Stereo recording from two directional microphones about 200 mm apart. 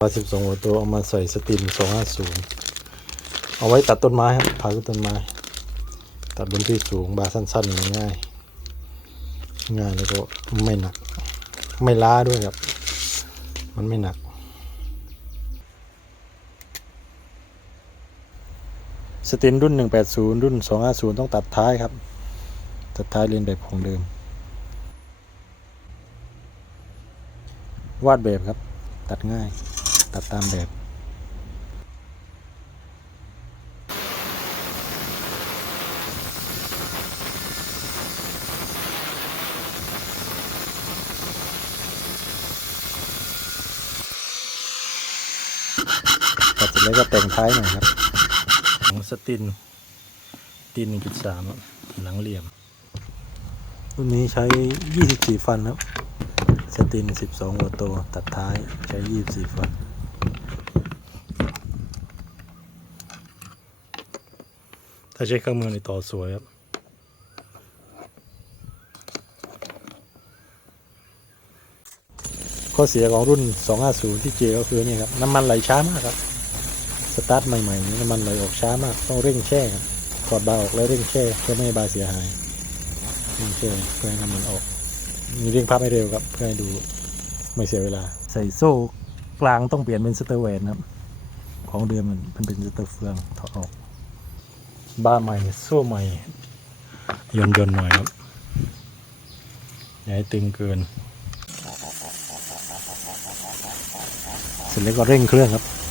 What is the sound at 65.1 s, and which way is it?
Speech, 5° left (ahead or behind).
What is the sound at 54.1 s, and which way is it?
Speech, 15° left (ahead or behind).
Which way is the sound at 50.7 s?
10° right (ahead or behind).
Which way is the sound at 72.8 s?
15° left (ahead or behind).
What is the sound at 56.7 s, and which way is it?
Speech, 15° left (ahead or behind).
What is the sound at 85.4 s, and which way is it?
Speech, 10° left (ahead or behind).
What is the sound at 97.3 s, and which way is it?
Speech, centre (ahead or behind).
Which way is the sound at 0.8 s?
5° right (ahead or behind).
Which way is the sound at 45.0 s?
45° left (ahead or behind).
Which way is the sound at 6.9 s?
Centre (ahead or behind).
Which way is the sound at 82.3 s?
10° right (ahead or behind).